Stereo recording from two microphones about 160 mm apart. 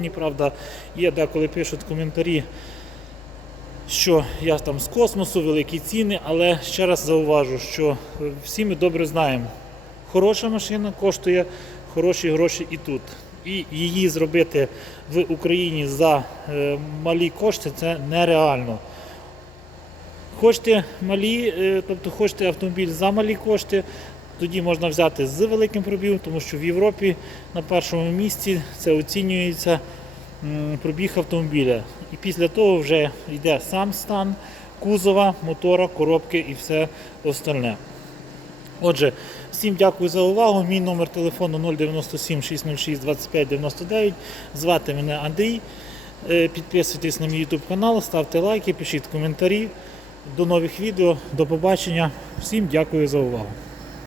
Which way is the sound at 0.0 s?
Centre (ahead or behind).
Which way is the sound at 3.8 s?
Centre (ahead or behind).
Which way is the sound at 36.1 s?
5° right (ahead or behind).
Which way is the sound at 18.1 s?
Centre (ahead or behind).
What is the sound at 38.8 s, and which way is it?
Speech, centre (ahead or behind).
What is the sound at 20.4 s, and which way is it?
Speech, centre (ahead or behind).